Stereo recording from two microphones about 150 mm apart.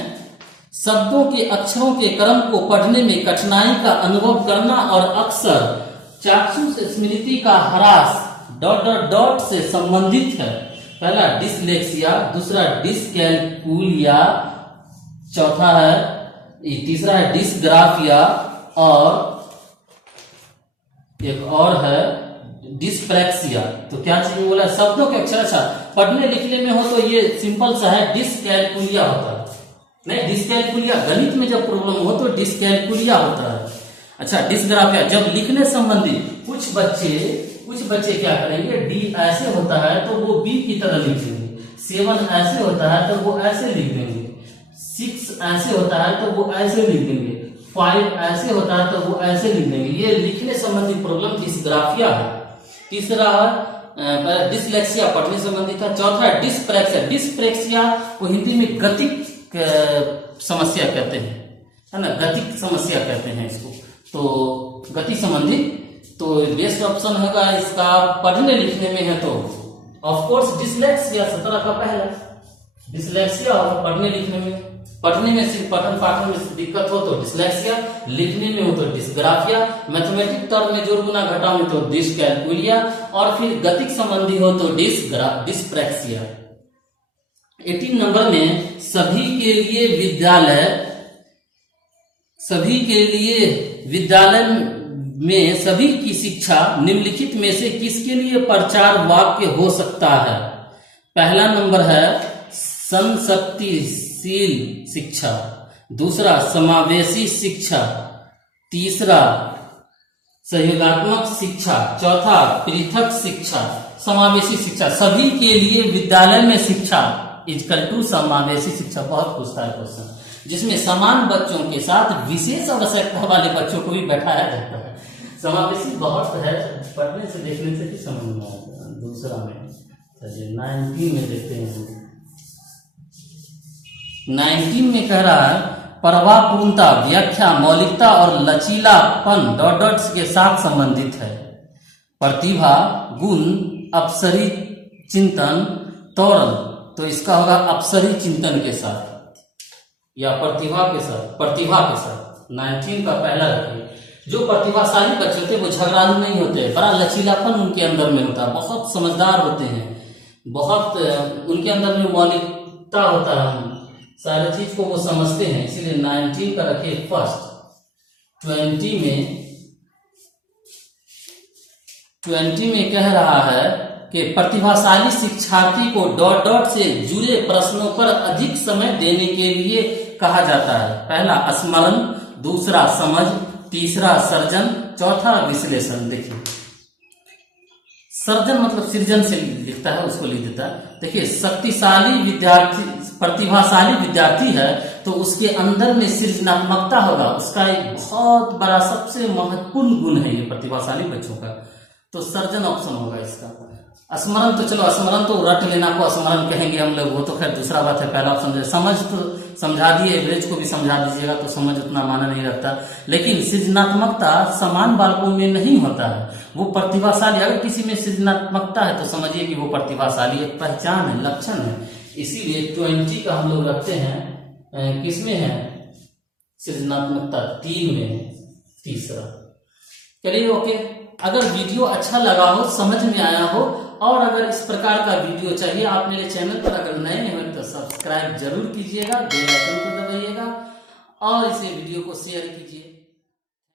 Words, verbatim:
शब्दों के अक्षरों के क्रम को पढ़ने में कठिनाई का अनुभव करना और अक्सर चाक्षुष स्मृति का ह्रास डॉट डॉट डॉट से संबंधित है। पहला डिसलेक्सिया, दूसरा डिसकैलकुलिया, चौथा है तीसरा है डिसग्राफिया और एक और है डिस्प्रैक्सिया। तो क्या चीज बोला, शब्दों के अक्षर अच्छा पढ़ने लिखने में हो तो ये सिंपल सा है, डिसकैलकुलिया होता है। नहीं, डिसकैलकुलिया गणित में जब प्रॉब्लम हो तो डिसकैलकुलिया होता है। अच्छा, डिसग्राफिया जब लिखने संबंधी कुछ बच्चे कुछ बच्चे क्या करेंगे, डी ऐसे होता है तो वो बी की तरह लिख देंगे, सेवन ऐसे होता है तो वो ऐसे लिख देंगे, सिक्स ऐसे होता है तो वो ऐसे लिख देंगे, फाइव ऐसे होता है तो वो ऐसे लिख देंगे। ये लिखने संबंधी प्रॉब्लम डिसग्राफिया है। तीसरा डिसलेक्सिया पढ़ने संबंधी था। चौथा है डिस्प्रैक्सिया। डिस्प्रैक्सिया को हिंदी में गतिक समस्या कहते हैं, है ना, गतिक समस्या कहते हैं इसको। तो गति संबंधी तो बेस्ट ऑप्शन होगा इसका पढ़ने लिखने में है तो ऑफ कोर्स डिसलेक्सिया, सत्रह का पहला डिसलेक्सिया होगा पढ़ने लिखने में। पढ़ने में सिर्फ पठन पाठन में दिक्कत हो तो डिसलेक्सिया, लिखने में हो तो डिसग्राफिया, मैथमेटिक टर्म में जोड़ गुना घटाव में तो डिसकैलकुलिया और फिर गतिक संबंधी हो तो डिस्प्रैक्सिया। अठारह नंबर में सभी के लिए विद्यालय सभी के लिए विद्यालय में सभी की शिक्षा निम्नलिखित में से किसके लिए प्रचार वाक्य हो सकता है। पहला नंबर है संशक्तिशील शिक्षा, दूसरा समावेशी शिक्षा, तीसरा सहयोगात्मक शिक्षा, चौथा पृथक शिक्षा। समावेशी शिक्षा, सभी के लिए विद्यालय में शिक्षा इक्वल टू समावेशी शिक्षा। बहुत पूछता है क्वेश्चन, जिसमें समान बच्चों के साथ विशेष आवश्यकता वाले बच्चों को भी बैठाया जाता है। समावेशी बहुत है, पढ़ने से देखने से भी समझ में आता है। दूसरा में चलिए नाइनटीन में देखते हैं। नाइनटीन में कह रहा है प्रभावपूर्णता, व्याख्या, मौलिकता और लचीलापन डॉट डॉट्स के साथ संबंधित है। प्रतिभा, गुण, अपसरी चिंतन, तौरल, तो इसका होगा अपसरी चिंतन के साथ या प्रतिभा के साथ। प्रतिभा के साथ नाइनटीन का पहला रखिए। जो प्रतिभाशाली बच्चे होते हैं वो झगड़ालू नहीं होते, बड़ा लचीलापन उनके अंदर में होता है, बहुत समझदार होते हैं, बहुत उनके अंदर में मौलिकता होता है, सारी चीज को वो समझते हैं, इसीलिए नाइनटीन का रखिए फर्स्ट। ट्वेंटी में ट्वेंटी में कह रहा है कि प्रतिभाशाली शिक्षार्थी को डॉट डॉट से जुड़े प्रश्नों पर अधिक समय देने के लिए कहा जाता है। पहला स्मरण, दूसरा समझ, तीसरा सर्जन, चौथा विश्लेषण। देखिए सर्जन मतलब सृजन से लिखता है, उसको लिख देता है। देखिए शक्तिशाली विद्यार्थी, प्रतिभाशाली विद्यार्थी है तो उसके अंदर में सृजनात्मकता होगा, उसका एक बहुत बड़ा सबसे महत्वपूर्ण गुण है ये प्रतिभाशाली बच्चों का, तो सर्जन ऑप्शन होगा इसका। स्मरण तो चलो स्मरण तो रट लेना को स्मरण कहेंगे हम लोग, वो तो खैर दूसरा बात है, पहला ऑप्शन। समझ तो समझा दिए, एवरेज को भी समझा दीजिएगा तो समझ उतना माना नहीं रखता, लेकिन सृजनात्मकता समान बालकों में नहीं होता है, वो प्रतिभाशाली। अगर किसी में सृजनात्मकता है तो समझिए कि वो प्रतिभाशाली एक पहचान है, लक्षण है। इसीलिए ट्वेंटी का हम लोग रखते हैं किसमें है सृजनात्मकता, तीन में तीसरा। चलिए ओके, अगर वीडियो अच्छा लगा हो, समझ में आया हो और अगर इस प्रकार का वीडियो चाहिए आप मेरे चैनल पर अगर नए हैं तो सब्सक्राइब जरूर कीजिएगा, बेल आइकन को दबाइएगा और इसे वीडियो को शेयर कीजिए।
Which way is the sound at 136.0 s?
25° right (ahead or behind).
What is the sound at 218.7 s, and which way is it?
A man's voice, 10° right (ahead or behind).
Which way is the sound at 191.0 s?
20° right (ahead or behind).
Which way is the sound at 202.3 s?
20° right (ahead or behind).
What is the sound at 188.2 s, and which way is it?
Speech, 15° right (ahead or behind).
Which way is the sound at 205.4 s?
25° right (ahead or behind).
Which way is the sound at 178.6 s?
25° right (ahead or behind).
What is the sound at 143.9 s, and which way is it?
A man's voice, 20° right (ahead or behind).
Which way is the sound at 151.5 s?
30° right (ahead or behind).